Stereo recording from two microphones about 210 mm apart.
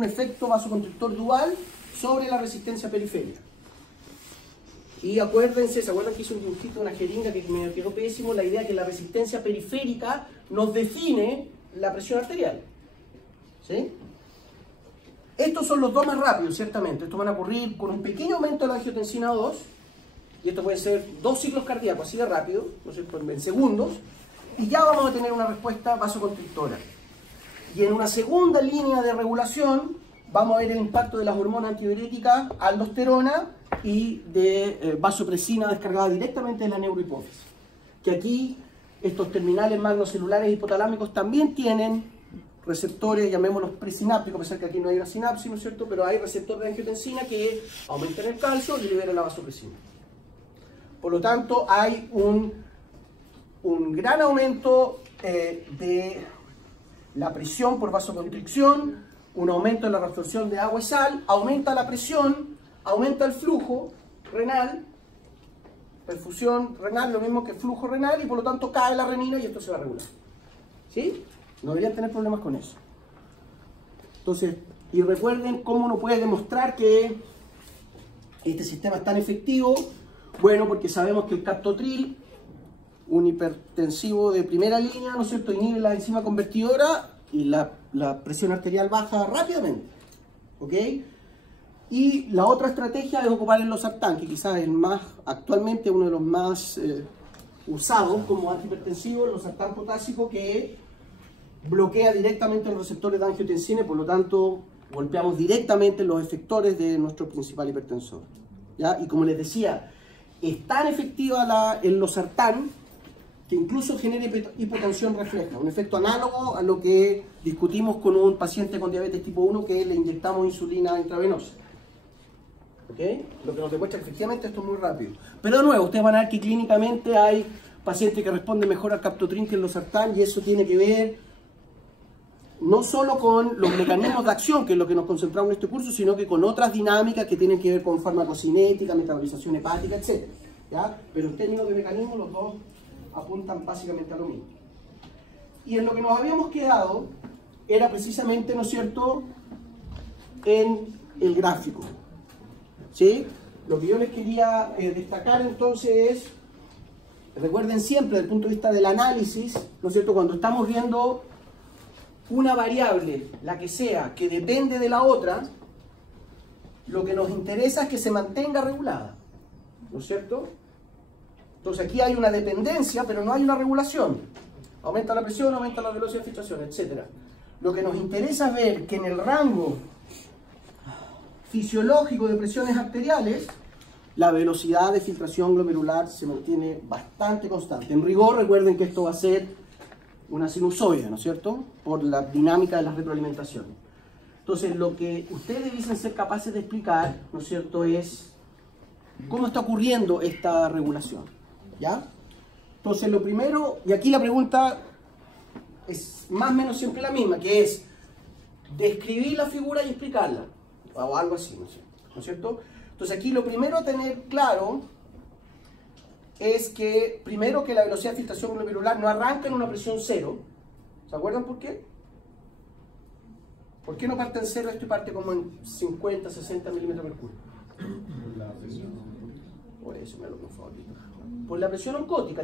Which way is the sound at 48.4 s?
20° left (ahead or behind).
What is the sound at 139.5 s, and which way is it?
A woman's voice, 25° right (ahead or behind).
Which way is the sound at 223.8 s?
20° left (ahead or behind).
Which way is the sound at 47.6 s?
35° left (ahead or behind).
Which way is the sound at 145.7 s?
30° right (ahead or behind).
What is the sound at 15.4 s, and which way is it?
Speech, 10° left (ahead or behind).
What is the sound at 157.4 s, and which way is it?
A woman's voice, 25° right (ahead or behind).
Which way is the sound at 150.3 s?
5° right (ahead or behind).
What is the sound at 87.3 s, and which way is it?
Speech, 5° right (ahead or behind).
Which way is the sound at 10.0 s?
25° left (ahead or behind).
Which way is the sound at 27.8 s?
20° left (ahead or behind).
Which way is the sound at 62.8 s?
20° left (ahead or behind).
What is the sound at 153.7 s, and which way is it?
A woman's voice, 25° right (ahead or behind).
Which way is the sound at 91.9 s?
20° right (ahead or behind).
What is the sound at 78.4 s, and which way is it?
Speech, 25° right (ahead or behind).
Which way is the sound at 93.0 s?
10° right (ahead or behind).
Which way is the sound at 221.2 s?
20° left (ahead or behind).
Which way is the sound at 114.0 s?
75° right (ahead or behind).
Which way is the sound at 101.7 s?
25° right (ahead or behind).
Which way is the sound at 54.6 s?
5° left (ahead or behind).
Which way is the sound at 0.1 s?
5° left (ahead or behind).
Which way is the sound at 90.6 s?
25° right (ahead or behind).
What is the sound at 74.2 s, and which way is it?
Speech, 15° right (ahead or behind).